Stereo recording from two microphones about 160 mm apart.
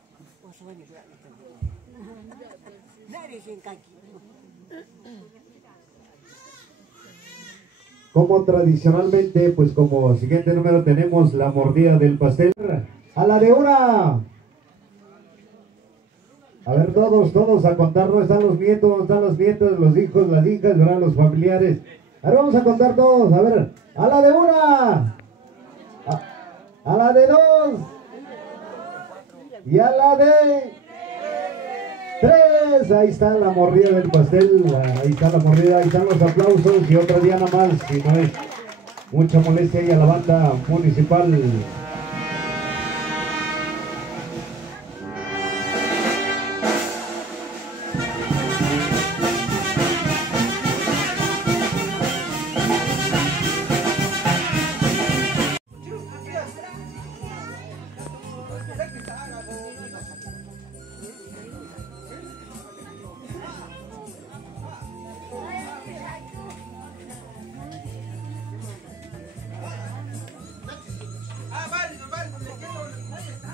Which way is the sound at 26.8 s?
90° right.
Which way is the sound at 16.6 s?
90° right.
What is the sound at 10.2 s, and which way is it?
A man's voice, 70° right (ahead or behind).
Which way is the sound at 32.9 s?
70° right (ahead or behind).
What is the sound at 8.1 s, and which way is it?
Speech, 50° right (ahead or behind).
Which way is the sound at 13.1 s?
90° right.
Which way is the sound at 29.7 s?
90° right.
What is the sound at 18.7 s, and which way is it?
A man's voice, 90° right.